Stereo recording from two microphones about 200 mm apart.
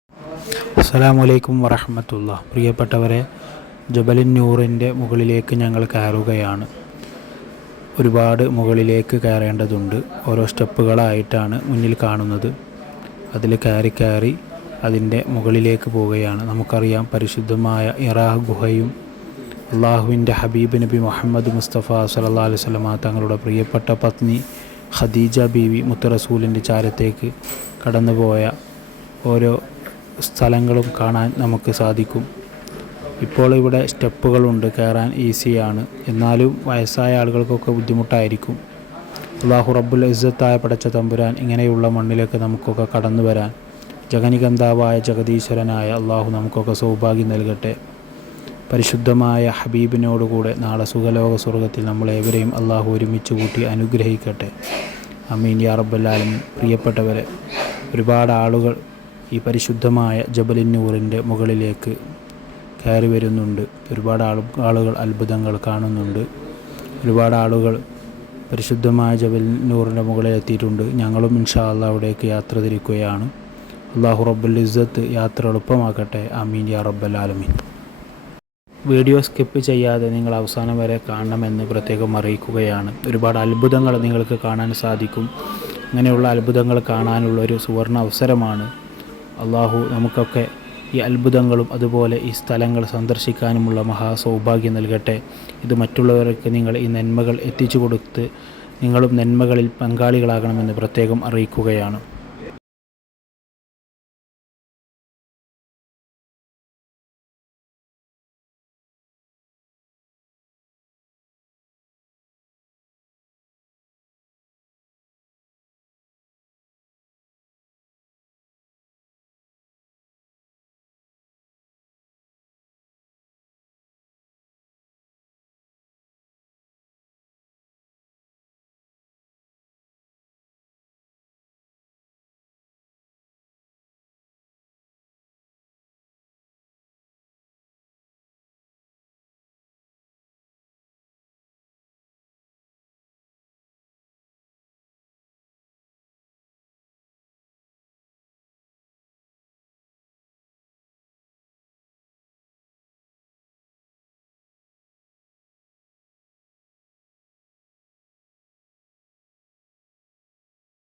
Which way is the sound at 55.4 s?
35° left (ahead or behind).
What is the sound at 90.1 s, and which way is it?
Speech, 25° left (ahead or behind).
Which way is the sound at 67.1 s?
40° left (ahead or behind).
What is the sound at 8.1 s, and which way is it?
Speech, 40° left (ahead or behind).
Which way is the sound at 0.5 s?
50° left (ahead or behind).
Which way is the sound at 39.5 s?
40° left (ahead or behind).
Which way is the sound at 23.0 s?
40° left (ahead or behind).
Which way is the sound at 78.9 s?
30° left (ahead or behind).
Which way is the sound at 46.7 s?
35° left (ahead or behind).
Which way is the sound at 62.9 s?
35° left (ahead or behind).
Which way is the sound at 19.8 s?
40° left (ahead or behind).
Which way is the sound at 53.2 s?
35° left (ahead or behind).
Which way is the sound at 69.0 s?
35° left (ahead or behind).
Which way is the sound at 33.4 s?
40° left (ahead or behind).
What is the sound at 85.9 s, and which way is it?
Speech, 25° left (ahead or behind).